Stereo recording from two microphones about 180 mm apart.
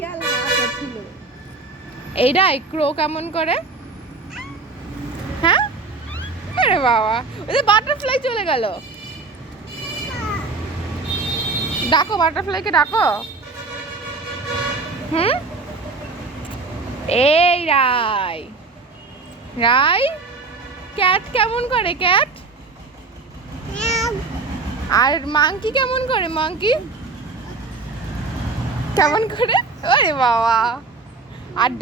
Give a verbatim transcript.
এইটা ক্রো কেমন করে? হ্যাঁ আরে বাবা, ওই যে বাটারফ্লাই চলে গেল। ডাকো বাটারফ্লাইকে, ডাকো। হুম এই রাই রাই ক্যাট কেমন করে? ক্যাট। আর মাংকি কেমন করে? মাংকি কেমন করে? ওরে বাবা। আর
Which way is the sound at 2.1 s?
30° left (ahead or behind).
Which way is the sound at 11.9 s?
25° left (ahead or behind).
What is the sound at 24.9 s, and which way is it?
A woman's voice, 20° left (ahead or behind).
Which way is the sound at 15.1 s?
30° left (ahead or behind).